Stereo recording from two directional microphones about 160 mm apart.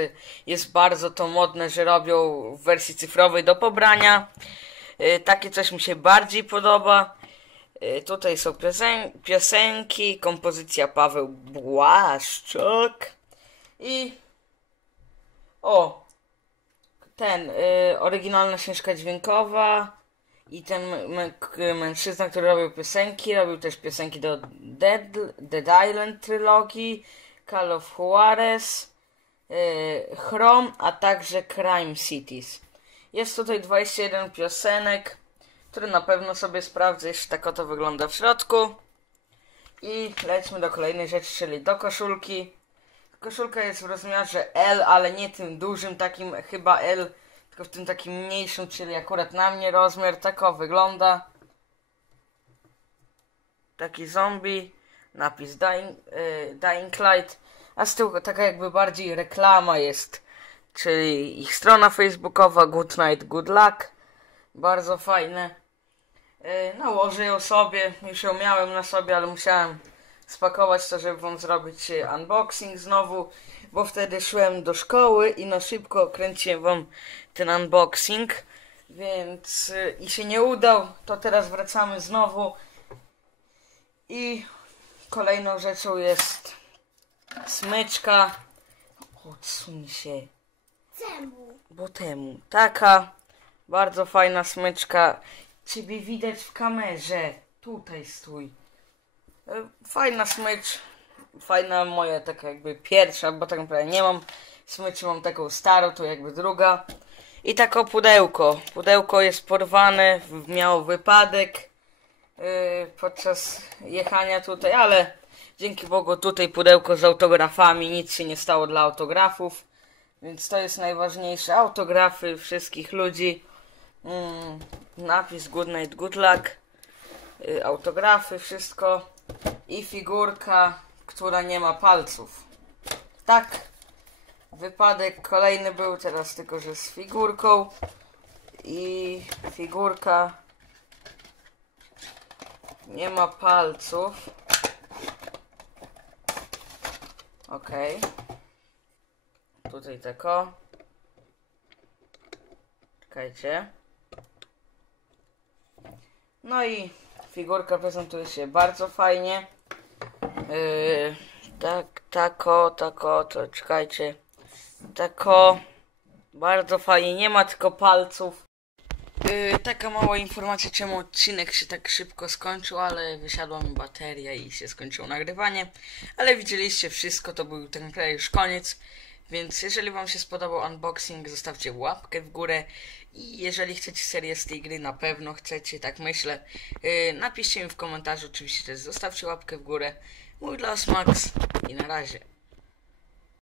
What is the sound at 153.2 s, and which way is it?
Speech, 35° right (ahead or behind).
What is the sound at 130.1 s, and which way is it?
Speech, 70° right (ahead or behind).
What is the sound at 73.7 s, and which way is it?
Speech, 60° right (ahead or behind).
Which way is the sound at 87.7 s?
50° right (ahead or behind).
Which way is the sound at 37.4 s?
20° right (ahead or behind).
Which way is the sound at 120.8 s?
45° right (ahead or behind).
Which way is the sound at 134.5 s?
60° right (ahead or behind).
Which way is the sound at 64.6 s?
30° right (ahead or behind).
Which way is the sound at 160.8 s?
30° right (ahead or behind).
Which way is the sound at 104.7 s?
40° right (ahead or behind).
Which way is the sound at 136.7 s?
60° right (ahead or behind).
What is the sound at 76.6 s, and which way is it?
Speech, 30° right (ahead or behind).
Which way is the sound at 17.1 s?
40° right (ahead or behind).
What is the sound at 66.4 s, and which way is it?
Speech, 45° right (ahead or behind).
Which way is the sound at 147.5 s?
50° right (ahead or behind).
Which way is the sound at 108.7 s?
25° right (ahead or behind).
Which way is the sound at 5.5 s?
10° right (ahead or behind).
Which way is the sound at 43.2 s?
35° right (ahead or behind).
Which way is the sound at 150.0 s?
45° right (ahead or behind).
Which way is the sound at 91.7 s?
25° right (ahead or behind).